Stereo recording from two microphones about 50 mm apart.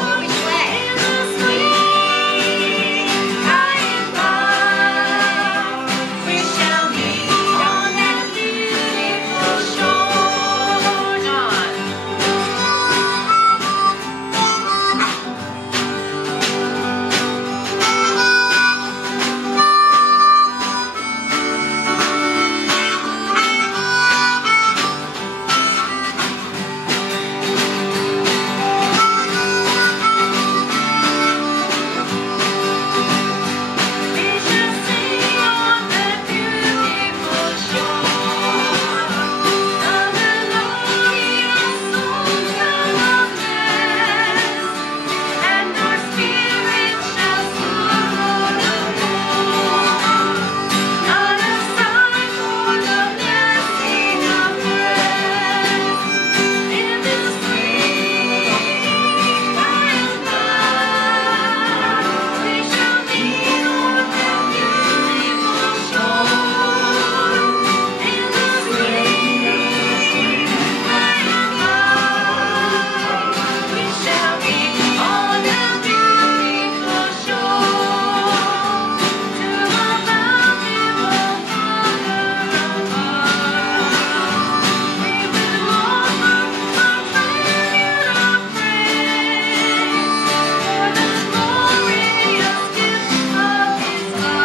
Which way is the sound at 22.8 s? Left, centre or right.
Centre.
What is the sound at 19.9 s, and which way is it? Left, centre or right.
Music, right.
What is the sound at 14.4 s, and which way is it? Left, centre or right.
Harmonica, left.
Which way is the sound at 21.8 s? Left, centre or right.
Right.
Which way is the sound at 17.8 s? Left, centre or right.
Centre.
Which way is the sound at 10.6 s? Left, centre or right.
Left.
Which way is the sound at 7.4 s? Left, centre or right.
Centre.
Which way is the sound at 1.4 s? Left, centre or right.
Centre.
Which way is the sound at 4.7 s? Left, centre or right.
Centre.